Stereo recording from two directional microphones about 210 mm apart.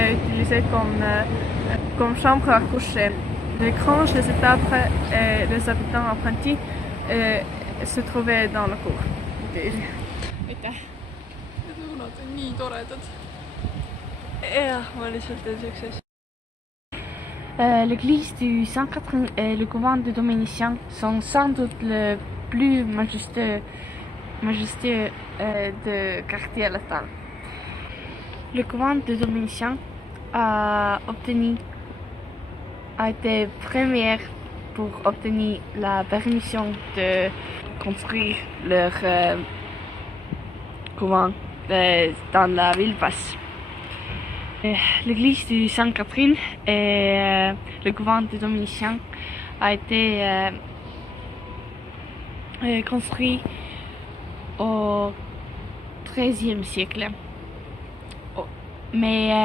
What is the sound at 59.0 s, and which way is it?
Speech, 5° right (ahead or behind).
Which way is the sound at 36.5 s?
Centre (ahead or behind).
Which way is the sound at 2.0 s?
10° right (ahead or behind).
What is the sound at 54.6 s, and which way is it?
Speech, 5° right (ahead or behind).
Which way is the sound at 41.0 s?
10° right (ahead or behind).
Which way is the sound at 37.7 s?
10° right (ahead or behind).